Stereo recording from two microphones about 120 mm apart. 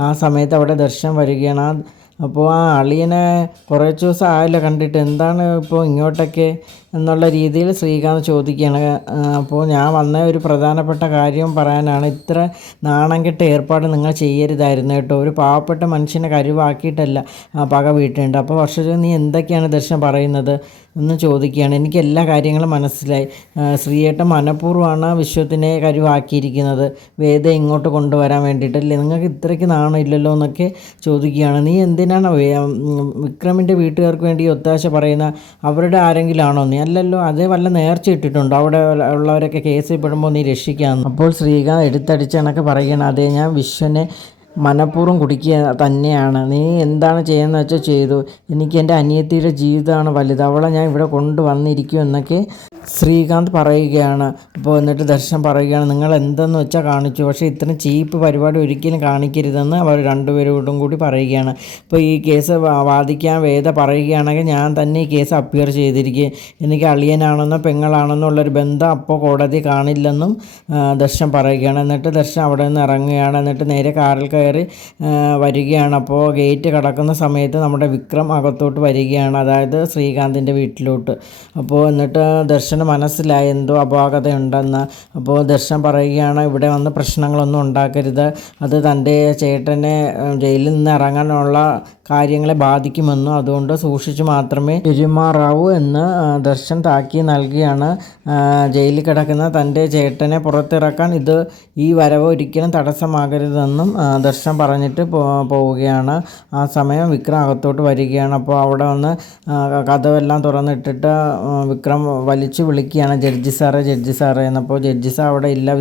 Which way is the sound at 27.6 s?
30° left (ahead or behind).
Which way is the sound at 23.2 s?
50° left (ahead or behind).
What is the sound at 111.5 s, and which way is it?
Speech, 30° left (ahead or behind).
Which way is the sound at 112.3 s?
35° left (ahead or behind).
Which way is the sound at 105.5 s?
35° left (ahead or behind).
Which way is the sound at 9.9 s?
30° left (ahead or behind).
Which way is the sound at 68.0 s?
40° left (ahead or behind).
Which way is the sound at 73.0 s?
40° left (ahead or behind).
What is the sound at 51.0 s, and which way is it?
Speech, 10° left (ahead or behind).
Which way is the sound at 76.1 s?
60° left (ahead or behind).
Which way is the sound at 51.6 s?
25° left (ahead or behind).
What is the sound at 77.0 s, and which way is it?
A man's voice, 45° left (ahead or behind).